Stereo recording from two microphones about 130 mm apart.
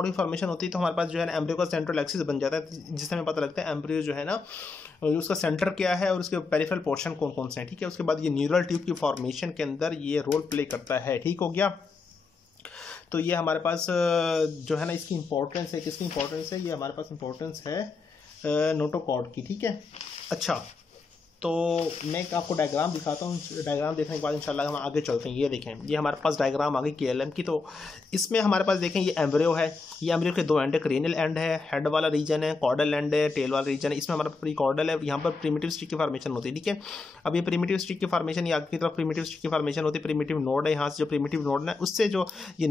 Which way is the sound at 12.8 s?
15° left (ahead or behind).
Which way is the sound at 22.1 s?
20° left (ahead or behind).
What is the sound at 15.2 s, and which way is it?
Speech, 30° left (ahead or behind).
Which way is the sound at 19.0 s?
25° left (ahead or behind).